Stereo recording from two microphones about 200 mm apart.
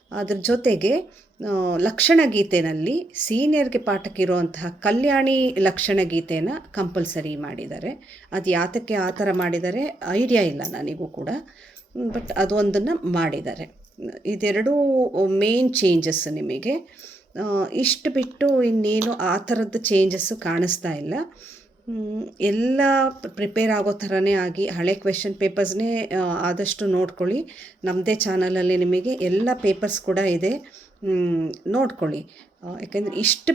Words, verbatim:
ಅದ್ರ ಜೊತೆಗೆ ಲಕ್ಷಣ ಗೀತೆಯಲ್ಲಿ ಸೀನಿಯರ್ಗೆ ಪಾಠಕ್ಕಿರುವಂತಹ ಕಲ್ಯಾಣಿ ಲಕ್ಷಣ ಗೀತೆಯನ್ನು ಕಂಪಲ್ಸರಿ ಮಾಡಿದ್ದಾರೆ. ಅದು ಯಾತಕ್ಕೆ ಆ ಥರ ಮಾಡಿದ್ದಾರೆ ಐಡಿಯಾ ಇಲ್ಲ ನನಗೂ ಕೂಡ, ಬಟ್ ಅದು ಒಂದನ್ನು ಮಾಡಿದ್ದಾರೆ. ಇದೆರಡೂ ಮೇನ್ ಚೇಂಜಸ್ ನಿಮಗೆ. ಇಷ್ಟು ಬಿಟ್ಟು ಇನ್ನೇನು ಆ ಥರದ್ದು ಚೇಂಜಸ್ಸು ಕಾಣಿಸ್ತಾ ಇಲ್ಲ. ಎಲ್ಲ ಪ್ರಿಪೇರ್ ಆಗೋ ಥರನೇ ಆಗಿ ಹಳೆ ಕ್ವೆಶ್ಚನ್ ಪೇಪರ್ಸ್ನೇ ಆದಷ್ಟು ನೋಡ್ಕೊಳ್ಳಿ. ನಮ್ಮದೇ ಚಾನಲಲ್ಲಿ ನಿಮಗೆ ಎಲ್ಲ ಪೇಪರ್ಸ್ ಕೂಡ ಇದೆ, ನೋಡ್ಕೊಳ್ಳಿ. ಯಾಕೆಂದರೆ ಇಷ್ಟು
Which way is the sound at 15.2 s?
5° left (ahead or behind).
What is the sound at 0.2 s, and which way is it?
Speech, 10° left (ahead or behind).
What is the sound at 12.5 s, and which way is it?
Speech, 10° left (ahead or behind).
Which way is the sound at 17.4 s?
10° left (ahead or behind).